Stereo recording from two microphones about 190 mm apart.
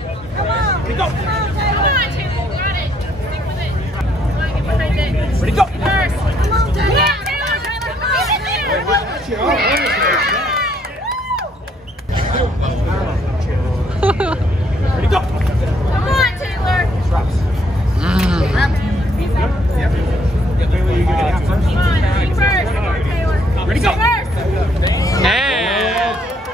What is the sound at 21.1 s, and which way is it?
Speech, centre (ahead or behind).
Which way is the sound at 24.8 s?
20° left (ahead or behind).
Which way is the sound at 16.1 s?
Centre (ahead or behind).